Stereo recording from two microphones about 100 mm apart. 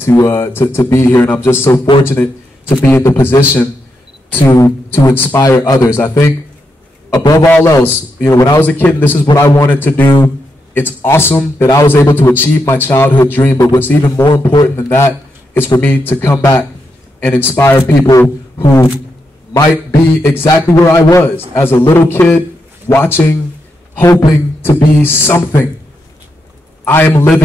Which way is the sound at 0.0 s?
25° left (ahead or behind).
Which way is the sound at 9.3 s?
30° left (ahead or behind).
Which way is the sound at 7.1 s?
35° left (ahead or behind).